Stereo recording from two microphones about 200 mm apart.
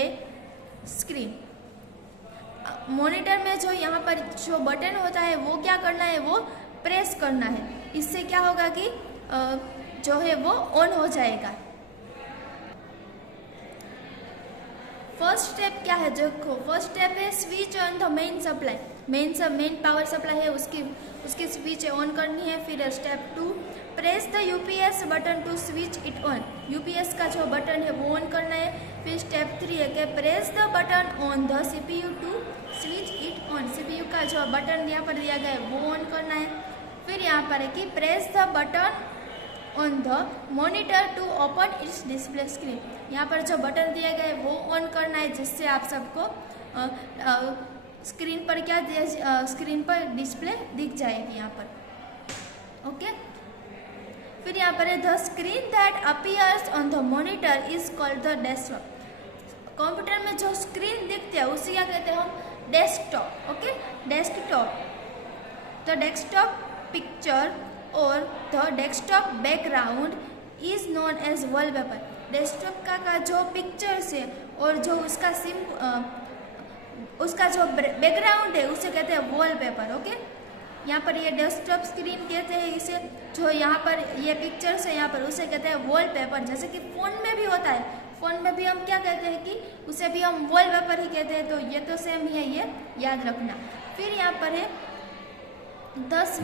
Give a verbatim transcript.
Screen. Monitor में जो यहाँ पर जो बटन होता है वो क्या करना है, वो प्रेस करना है। इससे क्या होगा कि जो है वो ऑन हो जाएगा। फर्स्ट स्टेप क्या है, देखो फर्स्ट स्टेप है switch on the main supply. Main सब मेन पावर सप्लाई है उसकी उसकी स्विच ऑन करनी है। फिर step to, press the UPS button to switch it on. UPS का जो बटन है वो ऑन करना है। फिर स्टेप थ्री है कि press the button on the CPU to switch it on. CPU का जो बटन यहाँ पर दिया गया है वो ऑन करना है। फिर यहाँ पर है कि press the button on the monitor to open it's display screen. यहाँ पर जो बटन दिया गया है वो ऑन करना है, जिससे आप सबको आ, आ, स्क्रीन पर क्या दिया स्क्रीन पर डिस्प्ले दिख जाएगी यहाँ पर। ओके, फिर यहाँ पर है the screen that appears on the monitor is called the desktop. Computer में जो स्क्रीन दिखती है उसे क्या कहते हैं हम, desktop. Okay, desktop, the desktop picture और the desktop background is known as wallpaper. Desktop का, का जो पिक्चर्स है और जो उसका सिम उसका जो बैकग्राउंड है उसे कहते हैं वॉलपेपर। ओके, यहाँ पर ये डेस्कटॉप स्क्रीन कहते हैं इसे। जो यहाँ पर ये पिक्चर्स है यहाँ पर उसे कहते हैं वॉलपेपर। जैसे कि फ़ोन में भी होता है, फ़ोन में भी हम क्या कहते हैं कि उसे भी हम वॉलपेपर ही कहते हैं। तो ये तो सेम ही है, ये याद रखना। फिर यहाँ पर है दस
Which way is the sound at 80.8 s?
60° right (ahead or behind).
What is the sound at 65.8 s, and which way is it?
A woman's voice, 55° right (ahead or behind).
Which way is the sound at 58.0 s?
60° right (ahead or behind).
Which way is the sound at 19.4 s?
60° right (ahead or behind).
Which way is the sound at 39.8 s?
60° right (ahead or behind).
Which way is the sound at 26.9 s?
65° right (ahead or behind).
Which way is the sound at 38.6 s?
60° right (ahead or behind).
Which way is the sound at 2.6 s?
60° right (ahead or behind).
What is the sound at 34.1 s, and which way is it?
A woman's voice, 60° right (ahead or behind).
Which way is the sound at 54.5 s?
60° right (ahead or behind).